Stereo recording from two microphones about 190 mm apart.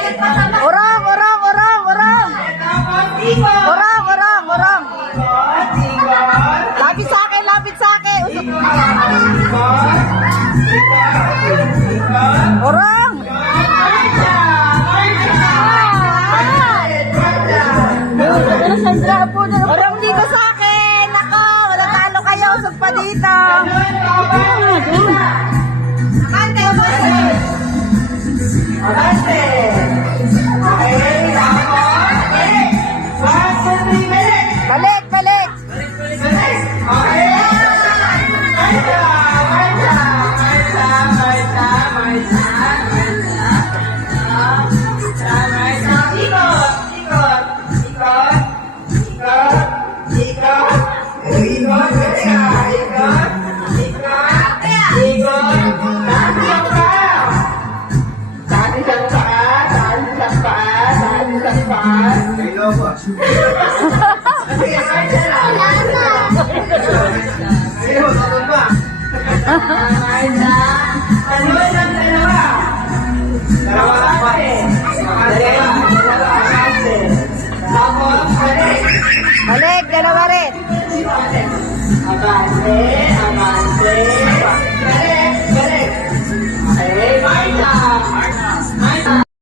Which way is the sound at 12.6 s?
15° right (ahead or behind).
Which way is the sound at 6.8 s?
25° right (ahead or behind).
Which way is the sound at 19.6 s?
25° right (ahead or behind).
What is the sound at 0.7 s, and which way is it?
Cat, 20° right (ahead or behind).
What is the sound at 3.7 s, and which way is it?
Music, 20° right (ahead or behind).